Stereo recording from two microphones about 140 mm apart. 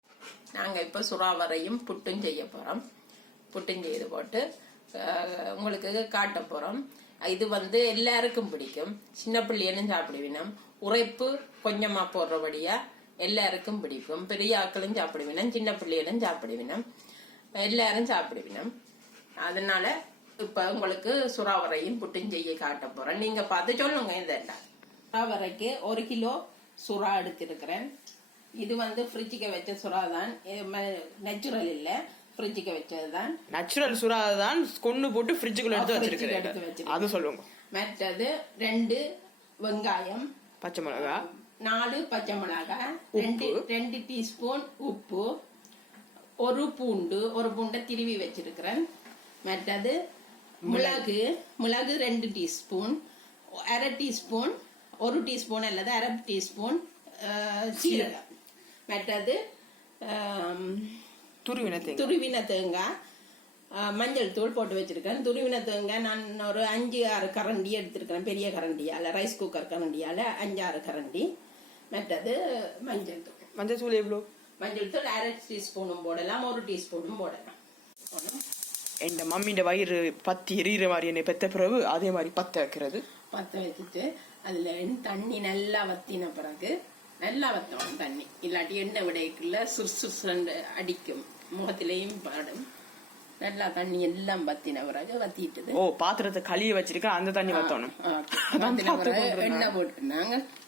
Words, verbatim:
நாங்க இப்ப சுறாவரையும் புட்டும் செய்ய போறோம். புட்டும் செய்து போட்டு உங்களுக்கு காட்ட போறோம். இது வந்து எல்லாருக்கும் பிடிக்கும். சின்ன பிள்ளையனும் சாப்பிடுவினம். உரைப்பு கொஞ்சமா போடுறபடியா எல்லாருக்கும் பிடிக்கும். பெரிய ஆக்களும் சாப்பிடுவினம், சின்ன பிள்ளைகளும் சாப்பிடுவினம், எல்லாரும் சாப்பிடுவினம். அதனால இப்ப உங்களுக்கு சுறாவரையும் புட்டும் செய்ய காட்ட போறேன். நீங்க பார்த்து சொல்லுங்க. இதெல்லாம் சுறாவரைக்கு ஒரு கிலோ சுறா எடுத்திருக்கிறேன். இது வந்து ஃப்ரிட்ஜுக்கு வச்ச சுறா தான், நேச்சுரல் இல்ல, ஃப்ரிட்ஜுக்கு வச்சதுதான். நேச்சுரல் சுறா தான் கொண்டு போட்டு ஃப்ரிட்ஜுக்குள்ள எடுத்து வச்சிருக்கேன். அது சொல்லுங்க. மற்றது ரெண்டு வெங்காயம், பச்சை மிளகாய், நாலு பச்சை மிளகாய், ரெண்டு ரெண்டு டீஸ்பூன் உப்பு, ஒரு பூண்டு, ஒரு பூண்டை திருவி வச்சிருக்கிறேன். மற்றது மிளகு, மிளகு ரெண்டு டீஸ்பூன், அரை டீஸ்பூன், ஒரு டீஸ்பூன் அல்லது அரை டீஸ்பூன் சீரகம். மற்றது துருவின துருவின தேங்காய், மஞ்சள் தூள் போட்டு வச்சிருக்கேன். துருவின தேங்காய் நான் ஒரு அஞ்சு ஆறு கரண்டி எடுத்திருக்கிறேன். பெரிய கரண்டியால, ரைஸ் குக்கர் கரண்டியால அஞ்சு ஆறு கரண்டி. மற்றது மஞ்சள் தூள். மஞ்சள் தூள் எவ்வளவு? மஞ்சள் தூள் அரை டீஸ்பூனும் போடலாம், ஒரு டீஸ்பூனும் போடலாம். என் மம்மியோட வயிறு பத்தி எரியிற மாதிரி என்னை பெத்த பிறகு அதே மாதிரி பத்த வைக்கிறது. பத்த வச்சுட்டு அதுல தண்ணி நல்லா வத்தின பிறகு நல்லா வத்தணும் தண்ணி. இல்லாட்டி எண்ணெய் விடைக்குள்ள சுறுசுறு அடிக்கும், முகத்திலையும் பாடும். நல்லா தண்ணி எல்லாம் வத்தின பிறகு வத்திட்டு ஓ பாத்திரத்தை கழிய வச்சிருக்க அந்த தண்ணி வத்தணும். வத்தின பிறகு எண்ணெய் போட்டுனாங்க.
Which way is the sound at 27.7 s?
55° left (ahead or behind).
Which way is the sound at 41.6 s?
50° left (ahead or behind).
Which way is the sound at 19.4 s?
20° left (ahead or behind).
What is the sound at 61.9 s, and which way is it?
A woman's voice, 55° left (ahead or behind).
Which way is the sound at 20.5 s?
25° left (ahead or behind).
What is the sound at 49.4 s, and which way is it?
A woman's voice, 65° left (ahead or behind).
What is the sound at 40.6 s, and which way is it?
Speech, centre (ahead or behind).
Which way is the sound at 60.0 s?
55° left (ahead or behind).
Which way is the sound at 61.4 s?
5° right (ahead or behind).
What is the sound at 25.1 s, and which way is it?
Speech, 40° left (ahead or behind).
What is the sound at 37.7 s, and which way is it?
Speech, 75° left (ahead or behind).